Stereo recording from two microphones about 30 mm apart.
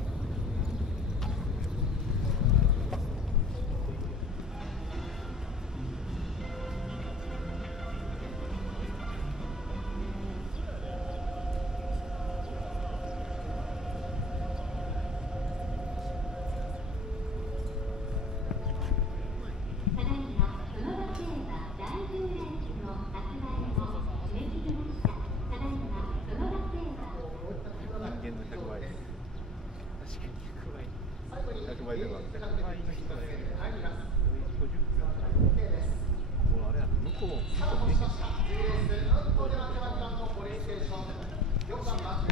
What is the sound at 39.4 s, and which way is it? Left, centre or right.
Vehicle, centre.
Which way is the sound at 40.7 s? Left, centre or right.
Right.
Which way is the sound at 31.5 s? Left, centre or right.
Centre.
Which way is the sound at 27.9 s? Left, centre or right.
Centre.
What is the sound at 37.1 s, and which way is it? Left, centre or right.
Music, centre.